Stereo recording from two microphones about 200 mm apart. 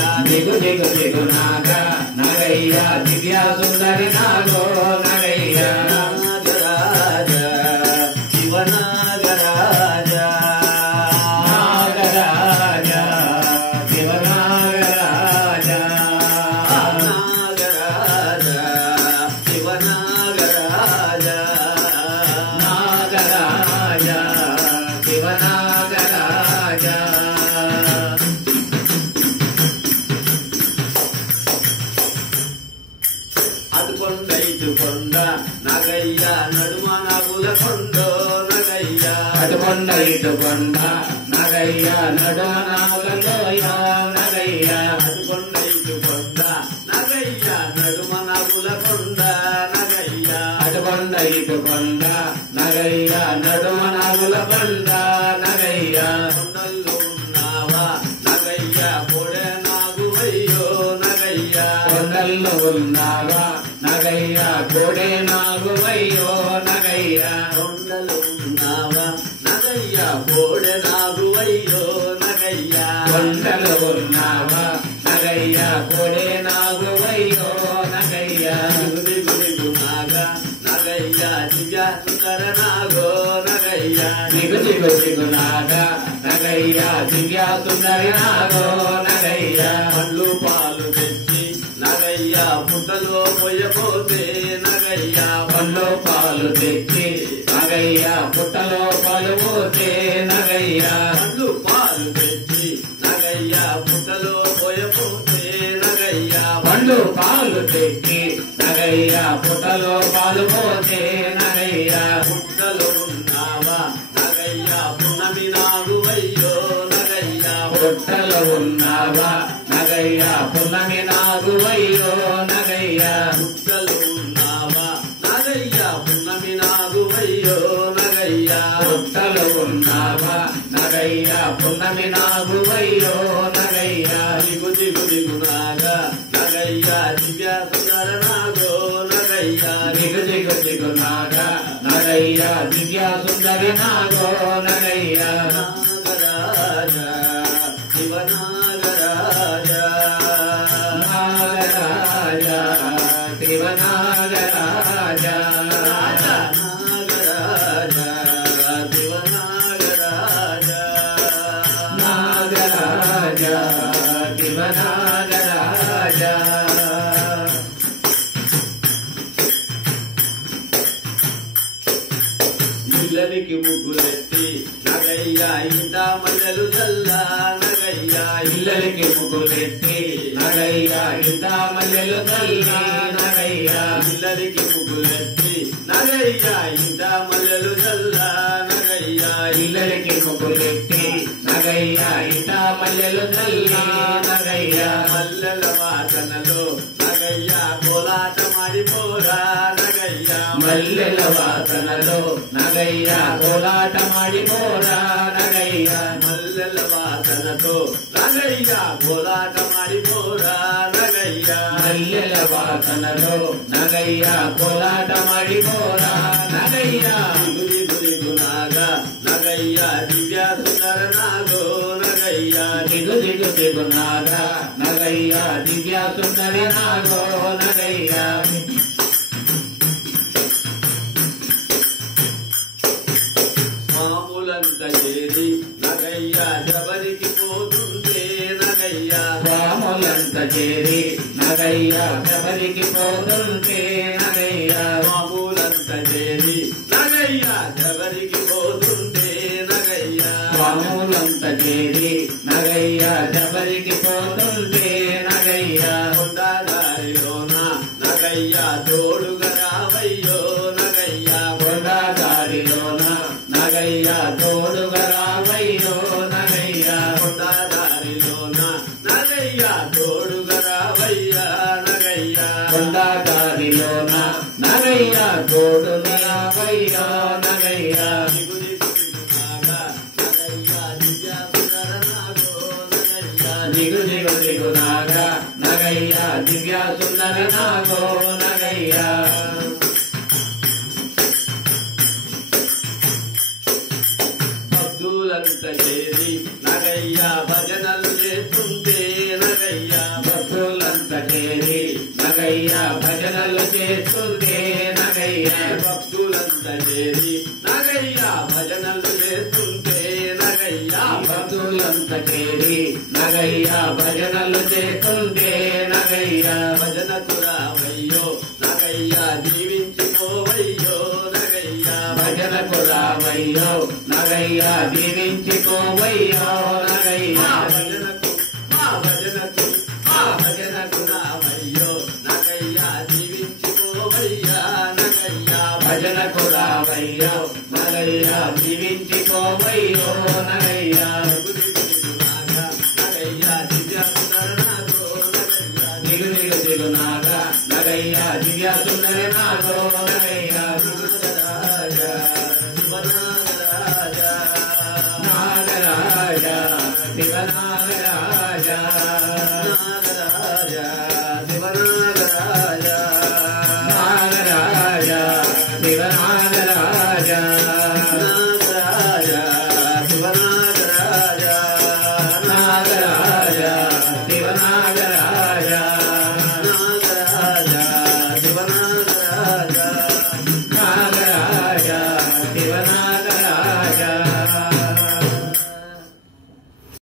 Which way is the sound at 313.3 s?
60° right (ahead or behind).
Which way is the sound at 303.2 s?
60° right (ahead or behind).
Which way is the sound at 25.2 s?
60° right (ahead or behind).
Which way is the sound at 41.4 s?
25° right (ahead or behind).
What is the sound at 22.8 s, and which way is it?
Music, 60° right (ahead or behind).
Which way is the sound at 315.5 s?
60° right (ahead or behind).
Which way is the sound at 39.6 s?
60° right (ahead or behind).